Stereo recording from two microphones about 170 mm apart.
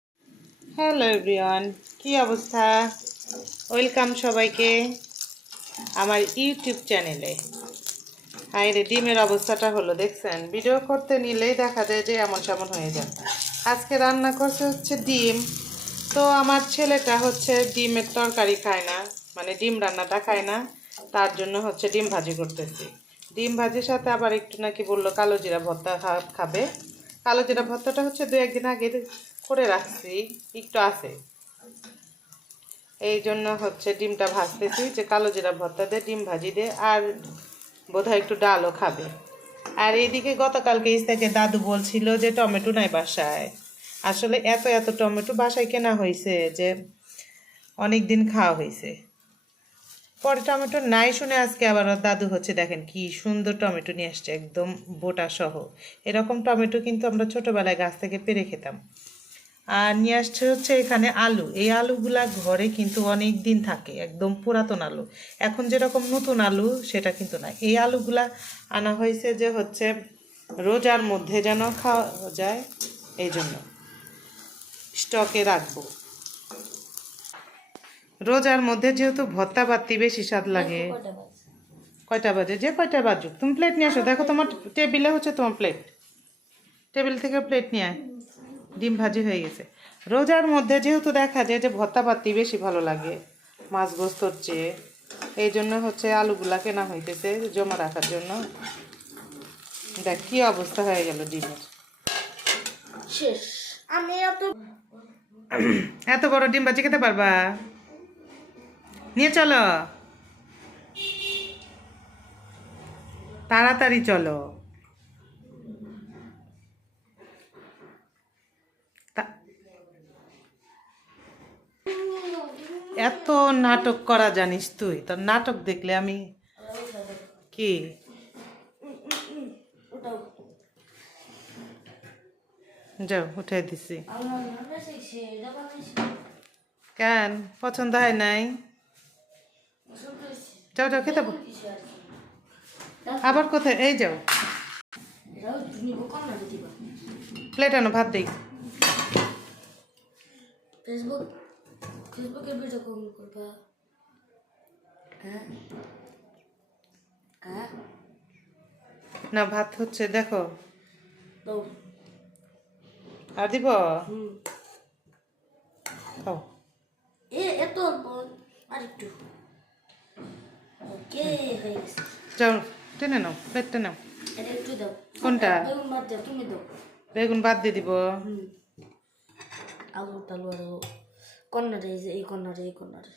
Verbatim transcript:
Hello everyone, কি অবস্থা? Welcome সবাইকে আমার ইউটিউব চ্যানেলে। হাই রে, ডিমের অবস্থাটা হলো দেখছেন, ভিডিও করতে নিলেই দেখা যায় যে এমন সেমন হয়ে যায়। আজকে রান্না করছে হচ্ছে ডিম। তো আমার ছেলেটা হচ্ছে ডিমের তরকারি খায় না, মানে ডিম রান্নাটা খায় না, তার জন্য হচ্ছে ডিম ভাজি করতেছি। ডিম ভাজির সাথে আবার একটু নাকি বললো কালো জিরা ভর্তা খাবে। কালো জিরা ভর্তাটা হচ্ছে দু একদিন আগে করে রাখছি, একটু আছে, এই জন্য হচ্ছে ডিমটা ভাজতেছি যে কালো জিরা ভর্তা দিয়ে ডিম ভাজি দিয়ে, আর বোধহয় একটু ডালও খাবে। আর এইদিকে গতকালকে ইস থেকে দাদু বলছিল যে টমেটো নাই বাসায়। আসলে এত এত টমেটো বাসায় কেনা হয়েছে যে অনেক দিন খাওয়া হয়েছে, পরে টমেটো নাই শুনে আজকে আবার দাদু হচ্ছে দেখেন কি সুন্দর টমেটো নিয়ে আসছে, একদম বোটা সহ। এরকম টমেটো কিন্তু আমরা ছোটোবেলায় গাছ থেকে পেরে খেতাম। আর নিয়ে আসছে হচ্ছে এখানে আলু। এই আলুগুলা ঘরে কিন্তু অনেক দিন থাকে, একদম পুরাতন আলু। এখন যেরকম নতুন আলু সেটা কিন্তু না। এই আলুগুলা আনা হয়েছে যে হচ্ছে রোজার মধ্যে যেন খাওয়া যায়, এই জন্য স্টকে রাখবো। রোজার মধ্যে যেহেতু ভর্তা বাতি বেশি স্বাদ লাগে। কয়টা বাজে? যে কয়টা বাজুক, তুমি প্লেট নিয়ে আসো। দেখো তোমার টেবিলে হচ্ছে তোমার প্লেট, টেবিল থেকে প্লেট নিয়ে আয়। ডিম ভাজি হয়ে গেছে। রোজার মধ্যে যেহেতু দেখা যায় যে ভর্তা পাতি বেশি ভালো লাগে মাছ গোস্তর চেয়ে, এই জন্য হচ্ছে আলুগুলা কেনা হইতেছে জমা রাখার জন্য। দেখ কি অবস্থা হয়ে গেল ডিমের, শেষ। আমি এত বড় ডিম ভাজি খেতে পারবা? নিয়ে চলো, তাড়াতাড়ি চলো। এত নাটক করা জানিস তুই? তোর নাটক দেখলে আমি কি যাও উঠাই দিছি। কেন পছন্দ হয় নাই? যাও যাও খেতে। আবার কোথায়? এই যাও, প্লেট আনো, ভাত দেই। ফেসবুক ফেসবুকে ভিডিও কল করবা? হ্যাঁ হ্যাঁ না, ভাত হচ্ছে দেখো। আর দিব? খাও। এ এত আরেকটু ওকে হয়ে গেছে। যাও টেনে নাও, প্লেটটা নাও। এটা একটু দাও। কোনটা? বেগুন বাদ দাও, তুমি দাও। বেগুন বাদ দিয়ে দিব। আলু টালু আর কর্নারে, এই কর্নারে, এই কর্নারে।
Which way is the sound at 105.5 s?
10° right (ahead or behind).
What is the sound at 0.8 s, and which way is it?
Frying, 5° right (ahead or behind).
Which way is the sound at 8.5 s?
Centre (ahead or behind).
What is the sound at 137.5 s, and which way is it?
A woman's voice, centre (ahead or behind).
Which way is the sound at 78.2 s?
5° right (ahead or behind).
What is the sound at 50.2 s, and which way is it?
A woman's voice, centre (ahead or behind).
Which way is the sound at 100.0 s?
Centre (ahead or behind).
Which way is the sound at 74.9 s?
Centre (ahead or behind).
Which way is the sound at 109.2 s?
5° right (ahead or behind).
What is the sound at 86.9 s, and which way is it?
Speech, centre (ahead or behind).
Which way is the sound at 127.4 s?
Centre (ahead or behind).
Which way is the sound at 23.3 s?
5° right (ahead or behind).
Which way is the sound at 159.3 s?
5° right (ahead or behind).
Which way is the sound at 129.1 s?
65° left (ahead or behind).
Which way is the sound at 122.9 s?
5° right (ahead or behind).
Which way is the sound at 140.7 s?
5° right (ahead or behind).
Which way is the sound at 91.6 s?
Centre (ahead or behind).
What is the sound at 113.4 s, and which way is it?
A woman's voice, 10° right (ahead or behind).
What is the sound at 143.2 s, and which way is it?
A woman's voice, 5° right (ahead or behind).